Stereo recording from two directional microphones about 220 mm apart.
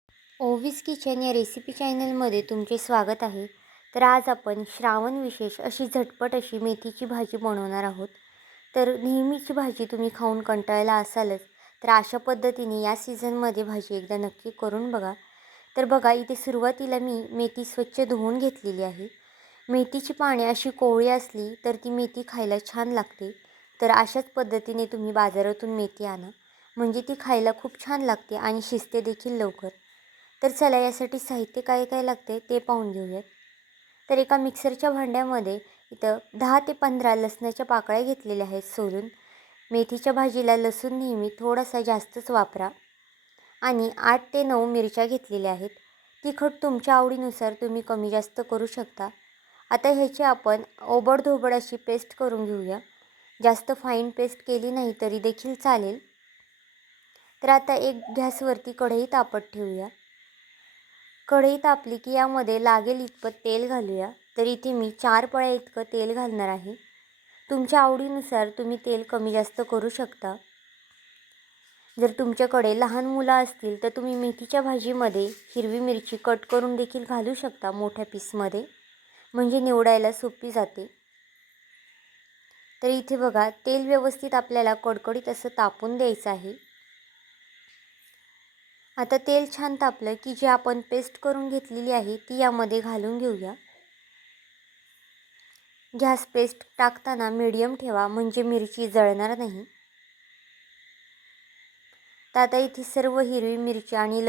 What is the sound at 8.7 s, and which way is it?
A woman's voice, 10° right (ahead or behind).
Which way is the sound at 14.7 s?
Centre (ahead or behind).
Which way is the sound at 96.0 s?
15° right (ahead or behind).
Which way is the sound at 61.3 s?
20° right (ahead or behind).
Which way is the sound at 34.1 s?
15° right (ahead or behind).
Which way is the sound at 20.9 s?
10° right (ahead or behind).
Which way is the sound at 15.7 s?
10° right (ahead or behind).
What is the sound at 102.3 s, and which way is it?
A woman's voice, 15° right (ahead or behind).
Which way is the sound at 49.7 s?
15° right (ahead or behind).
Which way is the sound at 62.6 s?
15° right (ahead or behind).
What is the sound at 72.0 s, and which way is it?
Speech, 10° right (ahead or behind).